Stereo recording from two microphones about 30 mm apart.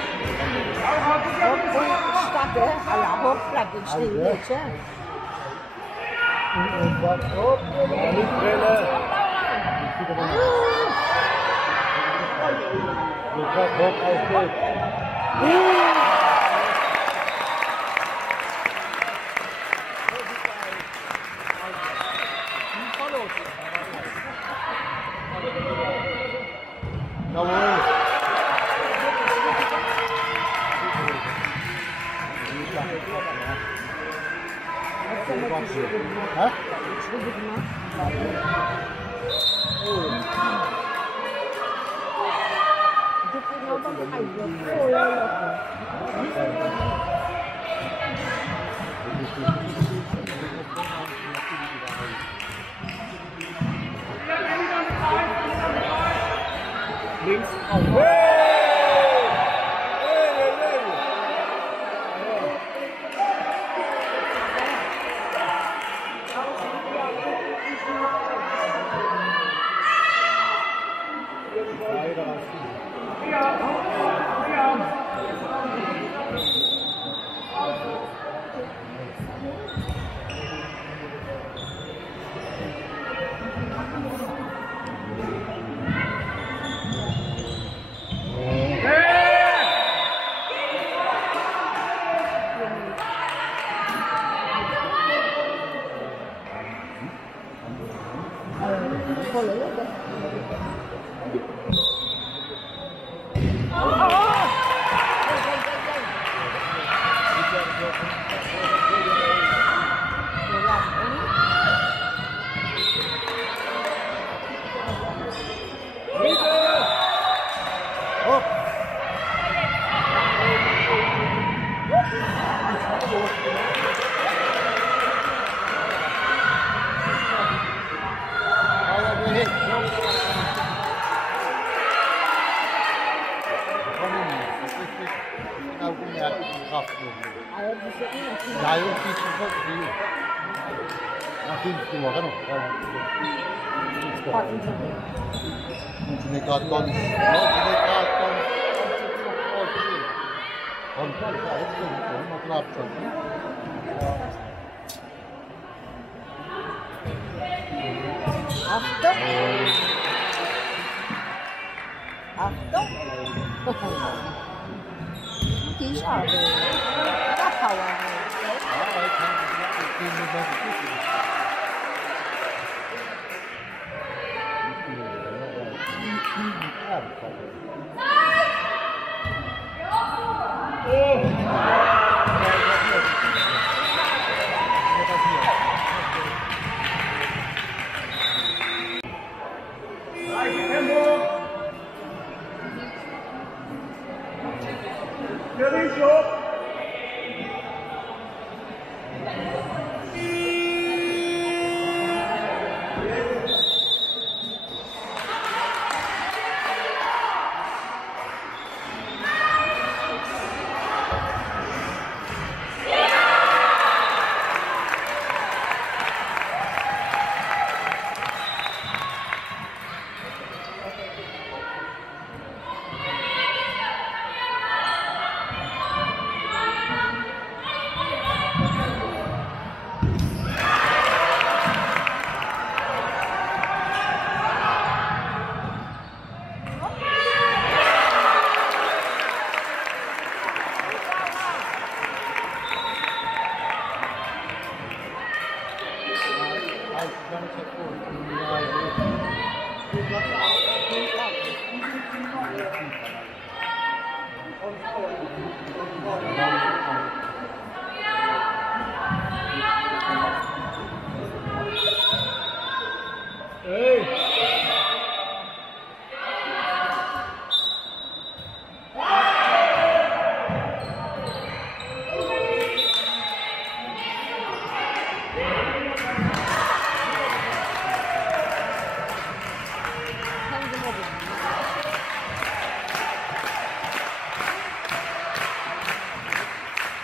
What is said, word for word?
Staat hè? Ah ja, hopelijk is het niet niks hè. Op, niet trillen. Je gaat op als dit. Nou hoor. Hè? Links. Ja, je hoeft niet zo goed te doen. Dan kun je het doen, hè nog. Ik had dan, ik had dan, want dat is eigenlijk maar knap zo. Achter. Achter. Die is hard. Dat houden we. Ja, ik kan het niet meer bij de kiezen. Ja, dat kan wel.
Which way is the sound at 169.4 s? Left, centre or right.
Centre.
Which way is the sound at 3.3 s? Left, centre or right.
Left.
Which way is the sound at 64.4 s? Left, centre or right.
Centre.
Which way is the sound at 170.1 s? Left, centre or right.
Centre.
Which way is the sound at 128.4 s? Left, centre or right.
Centre.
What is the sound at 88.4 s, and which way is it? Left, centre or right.
Basketball bounce, centre.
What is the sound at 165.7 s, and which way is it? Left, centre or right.
Speech, left.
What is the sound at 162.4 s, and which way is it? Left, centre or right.
Basketball bounce, left.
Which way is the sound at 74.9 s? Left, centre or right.
Centre.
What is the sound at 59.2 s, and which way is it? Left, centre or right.
Basketball bounce, centre.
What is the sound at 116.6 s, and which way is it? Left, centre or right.
Basketball bounce, left.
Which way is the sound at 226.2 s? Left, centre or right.
Centre.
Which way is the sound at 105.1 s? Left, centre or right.
Centre.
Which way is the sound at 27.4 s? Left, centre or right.
Left.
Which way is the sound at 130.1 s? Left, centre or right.
Centre.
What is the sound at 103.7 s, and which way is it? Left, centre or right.
Thump, left.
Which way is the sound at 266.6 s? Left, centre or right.
Centre.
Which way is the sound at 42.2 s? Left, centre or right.
Centre.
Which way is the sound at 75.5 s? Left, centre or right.
Centre.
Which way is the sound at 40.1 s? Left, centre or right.
Centre.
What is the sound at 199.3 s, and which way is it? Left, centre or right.
Chatter, centre.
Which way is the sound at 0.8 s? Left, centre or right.
Centre.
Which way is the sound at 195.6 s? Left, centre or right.
Right.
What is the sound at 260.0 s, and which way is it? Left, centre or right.
Basketball bounce, centre.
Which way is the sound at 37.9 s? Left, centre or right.
Centre.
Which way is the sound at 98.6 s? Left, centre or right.
Centre.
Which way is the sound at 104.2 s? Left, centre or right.
Centre.